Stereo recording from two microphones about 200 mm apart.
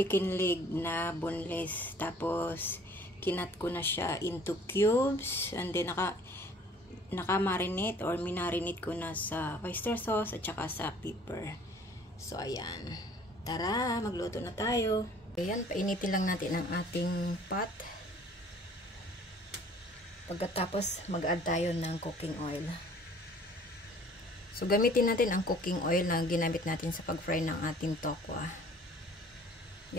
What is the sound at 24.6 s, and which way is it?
Speech, 50° left (ahead or behind).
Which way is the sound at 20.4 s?
30° left (ahead or behind).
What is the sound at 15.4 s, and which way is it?
Speech, 40° left (ahead or behind).